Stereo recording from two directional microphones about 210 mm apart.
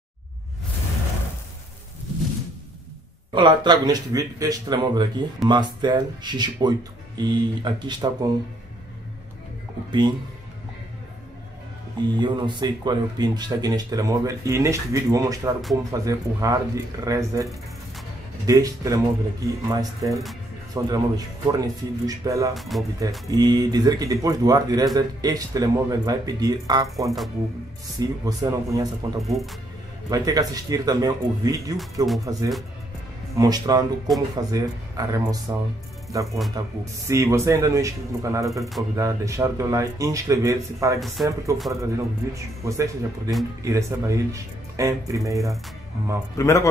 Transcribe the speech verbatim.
Olá, trago neste vídeo este telemóvel aqui, Mastel X oito, e aqui está com o pin, e eu não sei qual é o pin que está aqui neste telemóvel, e neste vídeo vou mostrar como fazer o hard reset deste telemóvel aqui, Mastel. São telemóveis fornecidos pela Movitel, e dizer que depois do hard reset este telemóvel vai pedir a conta Google. Se você não conhece a conta Google, vai ter que assistir também o vídeo que eu vou fazer mostrando como fazer a remoção da conta Google. Se você ainda não é inscrito no canal, eu quero te convidar a deixar o teu like e inscrever-se para que sempre que eu for trazer novos vídeos, você esteja por dentro e receba eles em primeira mão. Primeira coisa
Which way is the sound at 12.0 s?
20° right (ahead or behind).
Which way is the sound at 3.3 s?
20° right (ahead or behind).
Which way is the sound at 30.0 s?
15° right (ahead or behind).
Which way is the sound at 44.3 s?
15° right (ahead or behind).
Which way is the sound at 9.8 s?
20° right (ahead or behind).